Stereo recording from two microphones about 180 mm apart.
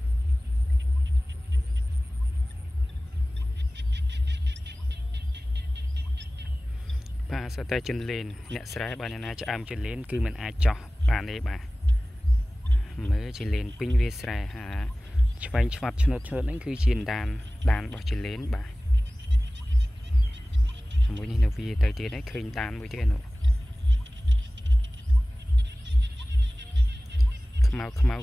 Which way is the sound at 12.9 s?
Centre (ahead or behind).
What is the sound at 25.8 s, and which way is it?
Music, 80° right.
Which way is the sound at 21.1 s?
Centre (ahead or behind).